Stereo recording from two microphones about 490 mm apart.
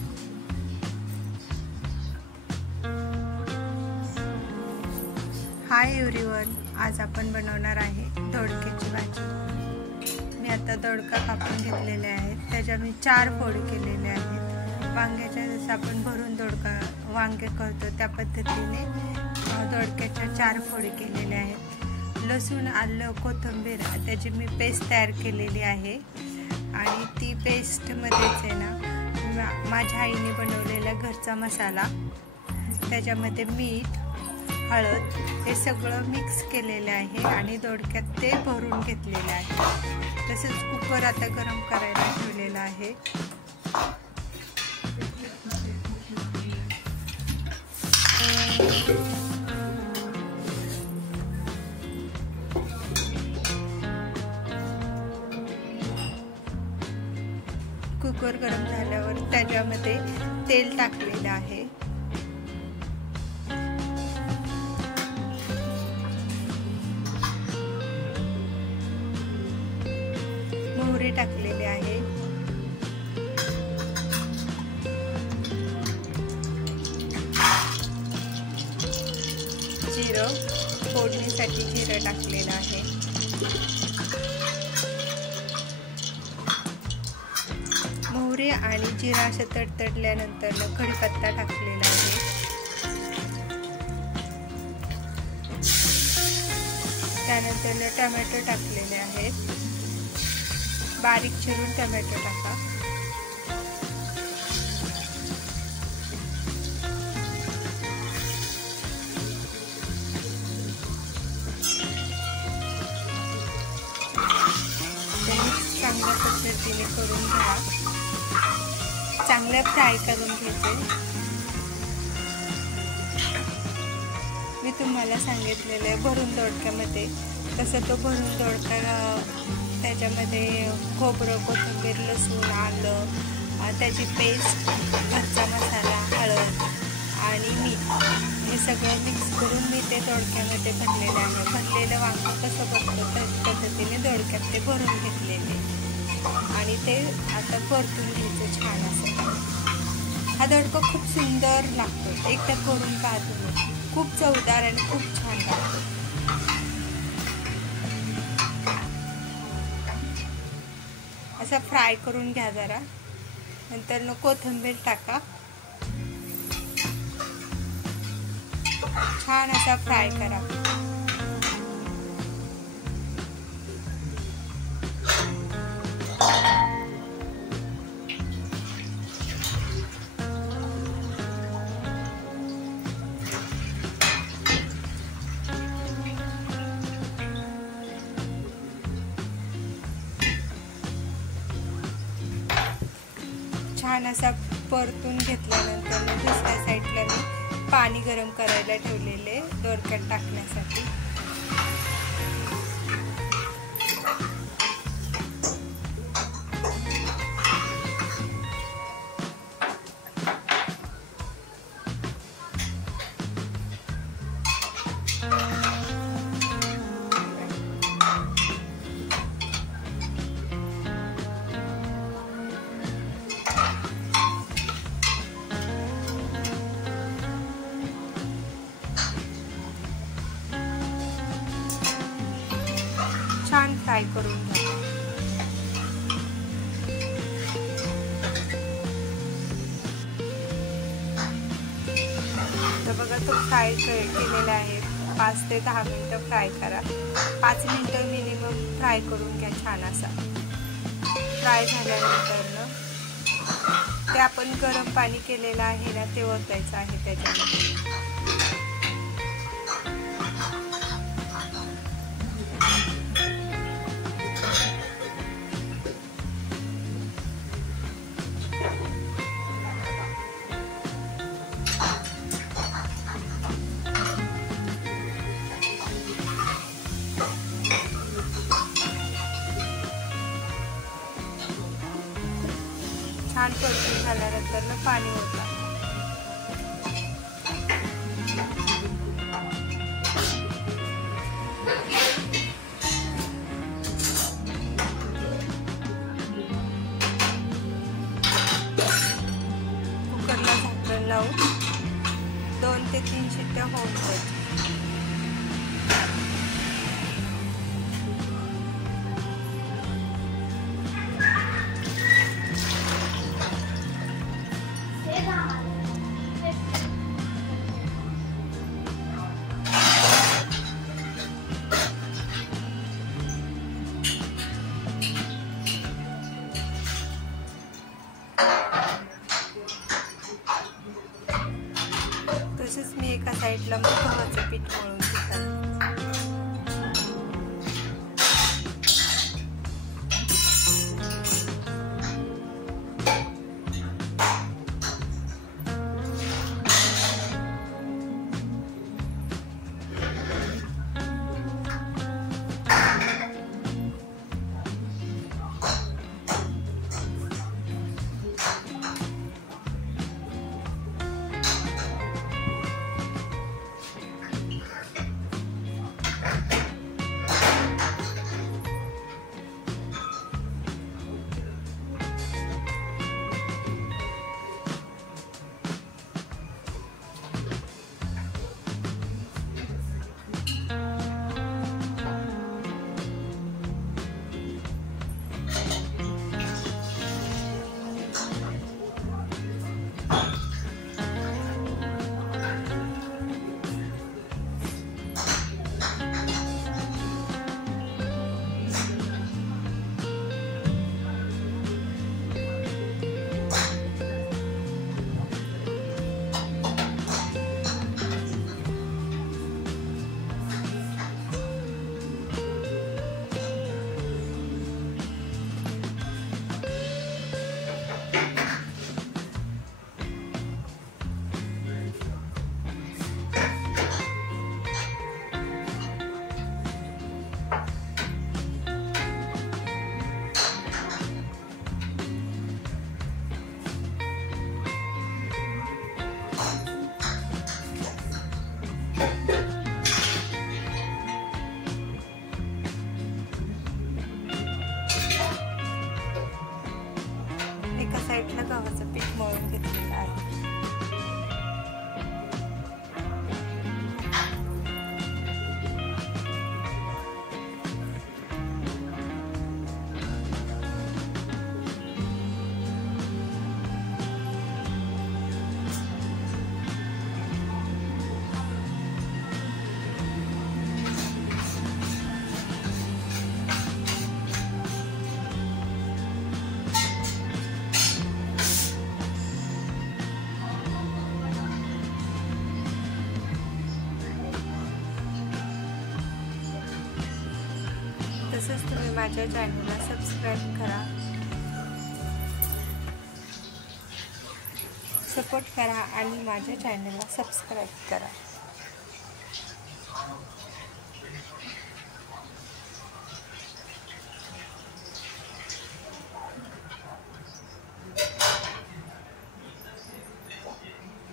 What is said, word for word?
Hi everyone, आज आपण बनवणार आहे दोडक्याची भाजी। मी आता दोडका कापून घेतलेले आहेत, त्याच्या मी चार फोडी केलेले आहेत। वांग्याच्या जसं आपण भरून दोडका वांगे करतो त्या पद्धतीने दोडक्याच्या चार फोडी केलेल्या आहेत। लसूण, आलं, कोथिंबीर त्याची मी पेस्ट तयार केलेली आहे आणि ती पेस्टमध्येच आहे ना माझ्या आईने बनवलेला घरचा मसाला, त्याच्यामध्ये मीठ, हळद हे सगळं मिक्स केलेलं आहे आणि दोडक्यात ते भरून घेतलेलं आहे। तसेच कुकर आता गरम करायला ठेवलेला आहे। कुकर गरम झाल्यावर त्याच्यामध्ये तेल टाकलेलं आहे। मोहरी टाकलेली आहे। जिरं, फोडणीसाठी जिरं टाकलेलं आहे। मोहरी आणि जिरा असं तडतडल्यानंतर कढीपत्ता टाकलेला आहे। त्यानंतर टोमॅटो टाकलेले आहेत, बारीक चिरून टोमॅटो टाका। ते मिक्स चांगल्या पद्धतीने करून घ्या, चांगल्या फ्राय करून घ्यायचे। मी तुम्हाला सांगितलेलं आहे भरून दोडक्यामध्ये, तसं तो भरून दोडका त्याच्यामध्ये खोबरं, कोथिंबीर, लसूण, आलं, त्याची पेस्ट, घरचा मसाला, हळद आणि मीठ हे सगळं मिक्स करून मी ते दोडक्यामध्ये भरलेलं आहे। भरलेलं वांगं कसं भरतो त्याच पद्धतीने दोडक्यात ते भरून घेतलेले आणि ते आता परतून घ्यायचं छान असं। हा दोडका खूप सुंदर लागतो, एकदा करून पहा तुम्ही, खूप चवदार आणि खूप छान लागतो। असं फ्राय करून घ्या जरा, नंतर न कोथिंबीर टाका, छान असा फ्राय करा। छान असा परतून घेतल्यानंतर दुसऱ्या साईडला मी पाणी गरम करायला ठेवलेले दोडक्यात टाकण्यासाठी। छान फ्राय करून घ्या। तर बघा तो फ्राय केलेला आहे, पाच ते दहा मिनिटं फ्राय करा। पाच मिनिटं मिनिमम फ्राय करून घ्या छान असा। फ्राय झाल्यानंतर ते आपण गरम पाणी केलेलं आहे ना ते ओतायचं आहे त्याच्यामध्ये। छान परतून झाल्यानंतर पाणी ओतलं. कुकरला झाकण लावून दोन ते तीन शिट्ट्या होऊन द्यायच्या. तसेच मी एका साईडला मग गव्हाचं पीठ मळून घेते. साईडला गव्हाचं पीठ मळून घेतलेलं आहे. तसेच तुम्ही माझ्या चॅनलला सबस्क्राईब करा, सपोर्ट करा आणि माझ्या चॅनलला सबस्क्राईब करा.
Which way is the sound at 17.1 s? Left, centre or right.
Right.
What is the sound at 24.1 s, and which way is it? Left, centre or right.
Speech, right.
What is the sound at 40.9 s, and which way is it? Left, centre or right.
Speech, right.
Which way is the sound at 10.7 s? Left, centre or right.
Right.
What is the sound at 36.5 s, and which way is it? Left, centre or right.
Speech, right.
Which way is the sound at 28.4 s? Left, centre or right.
Centre.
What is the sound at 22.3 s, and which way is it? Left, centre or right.
Speech, right.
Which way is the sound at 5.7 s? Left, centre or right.
Right.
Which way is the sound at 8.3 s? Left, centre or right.
Right.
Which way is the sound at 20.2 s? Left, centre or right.
Right.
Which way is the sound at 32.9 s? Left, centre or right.
Right.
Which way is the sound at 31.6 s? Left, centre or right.
Right.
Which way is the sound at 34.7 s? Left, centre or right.
Right.